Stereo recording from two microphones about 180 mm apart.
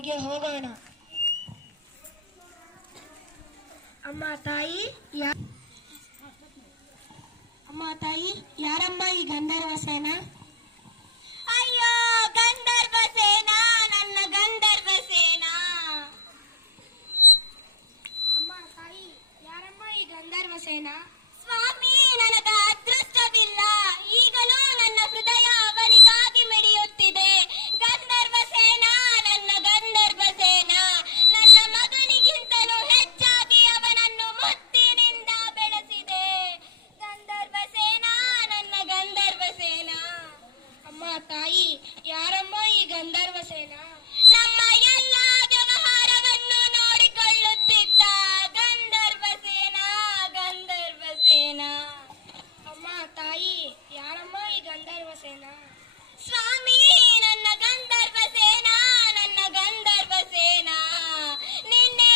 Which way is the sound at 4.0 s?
15° left (ahead or behind).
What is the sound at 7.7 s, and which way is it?
Speech, 20° right (ahead or behind).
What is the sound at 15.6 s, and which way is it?
Child singing, 20° right (ahead or behind).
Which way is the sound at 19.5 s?
20° right (ahead or behind).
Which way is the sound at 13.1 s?
20° right (ahead or behind).